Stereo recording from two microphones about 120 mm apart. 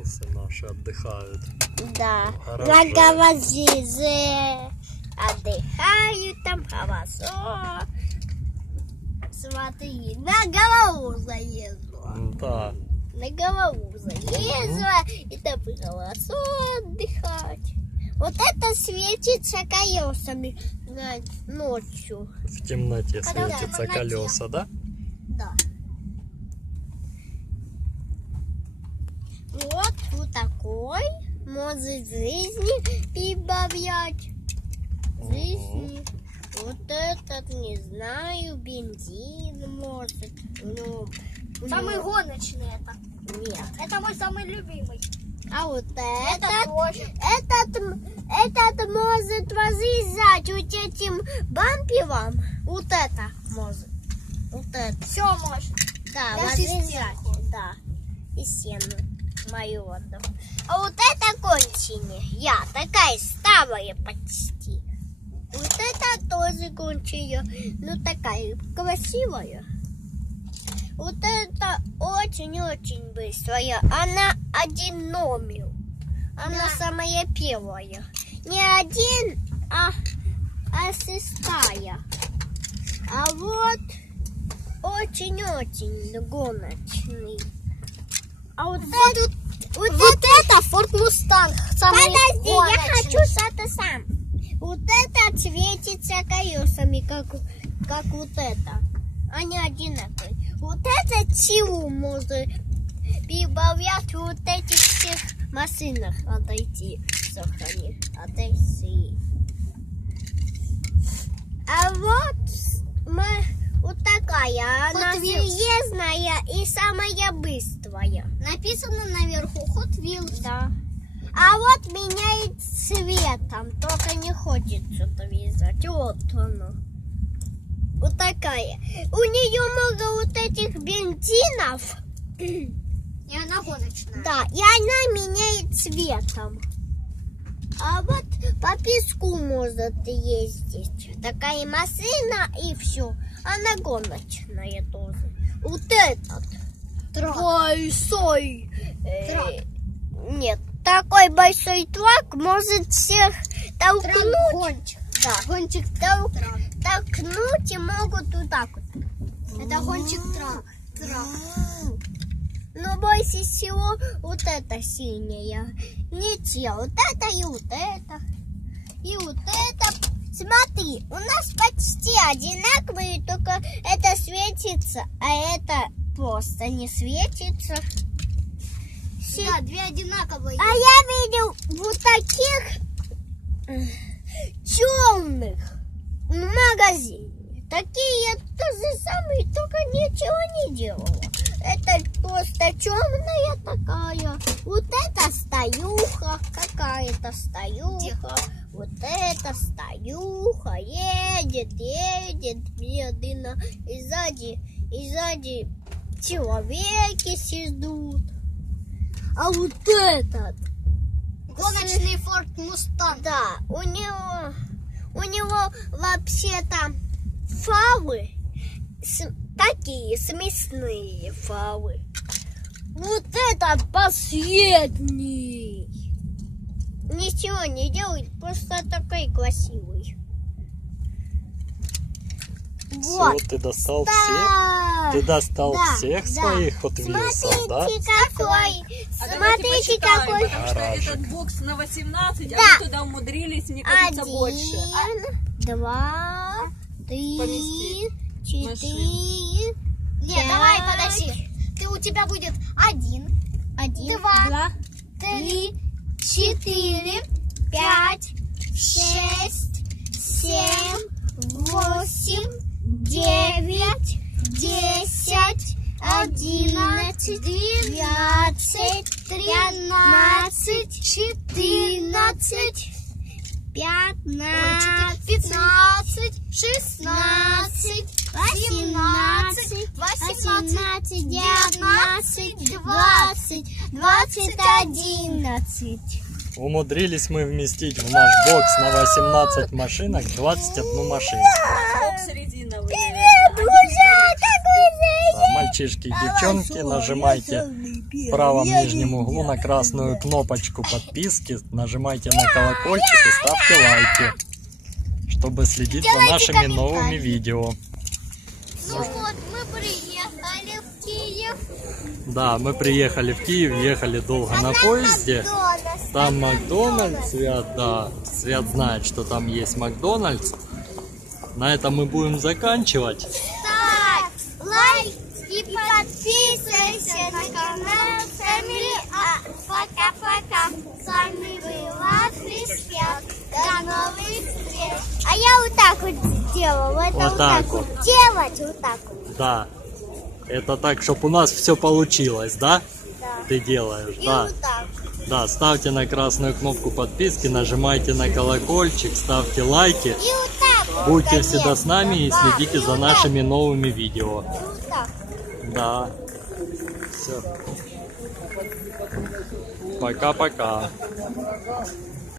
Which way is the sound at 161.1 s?
20° left (ahead or behind).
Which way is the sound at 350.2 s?
30° left (ahead or behind).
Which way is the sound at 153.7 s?
Centre (ahead or behind).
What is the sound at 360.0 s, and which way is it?
Speech, 30° right (ahead or behind).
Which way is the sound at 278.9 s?
20° left (ahead or behind).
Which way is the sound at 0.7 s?
5° left (ahead or behind).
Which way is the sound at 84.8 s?
10° left (ahead or behind).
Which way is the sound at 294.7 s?
Centre (ahead or behind).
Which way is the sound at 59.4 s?
5° left (ahead or behind).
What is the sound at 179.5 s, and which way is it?
A child's voice, 75° left (ahead or behind).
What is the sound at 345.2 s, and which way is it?
Speech, 25° right (ahead or behind).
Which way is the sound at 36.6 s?
20° left (ahead or behind).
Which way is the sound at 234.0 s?
10° left (ahead or behind).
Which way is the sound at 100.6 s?
10° left (ahead or behind).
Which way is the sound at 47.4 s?
10° left (ahead or behind).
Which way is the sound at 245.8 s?
15° left (ahead or behind).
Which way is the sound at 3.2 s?
60° right (ahead or behind).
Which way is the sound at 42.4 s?
50° left (ahead or behind).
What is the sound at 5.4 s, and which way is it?
A child's voice, 20° right (ahead or behind).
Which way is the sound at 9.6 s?
40° left (ahead or behind).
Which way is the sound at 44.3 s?
50° left (ahead or behind).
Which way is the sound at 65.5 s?
20° left (ahead or behind).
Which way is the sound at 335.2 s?
15° left (ahead or behind).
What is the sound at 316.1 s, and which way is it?
Speech, 40° right (ahead or behind).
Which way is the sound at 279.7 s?
15° left (ahead or behind).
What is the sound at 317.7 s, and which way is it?
Speech, 25° right (ahead or behind).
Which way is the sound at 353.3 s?
20° right (ahead or behind).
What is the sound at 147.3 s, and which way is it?
A woman's voice, centre (ahead or behind).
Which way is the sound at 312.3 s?
20° right (ahead or behind).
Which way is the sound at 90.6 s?
60° left (ahead or behind).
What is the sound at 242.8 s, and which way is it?
A woman's voice, 90° left.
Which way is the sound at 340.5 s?
25° right (ahead or behind).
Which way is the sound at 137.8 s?
20° left (ahead or behind).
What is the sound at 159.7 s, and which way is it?
A woman's voice, 65° left (ahead or behind).